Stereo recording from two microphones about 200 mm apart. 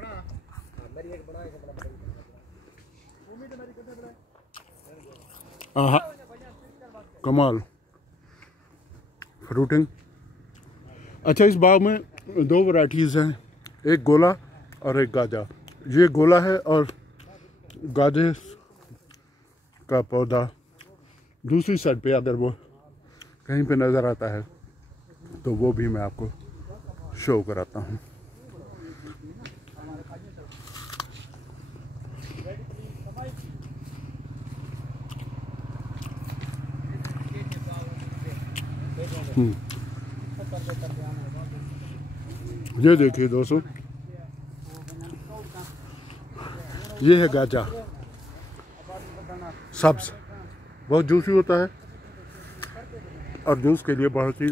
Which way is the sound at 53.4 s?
10° left (ahead or behind).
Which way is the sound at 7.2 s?
30° left (ahead or behind).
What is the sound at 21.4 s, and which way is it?
Speech, 35° left (ahead or behind).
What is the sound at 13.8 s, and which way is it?
Speech, 15° left (ahead or behind).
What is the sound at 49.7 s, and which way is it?
A man's voice, 5° left (ahead or behind).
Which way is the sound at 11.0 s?
40° left (ahead or behind).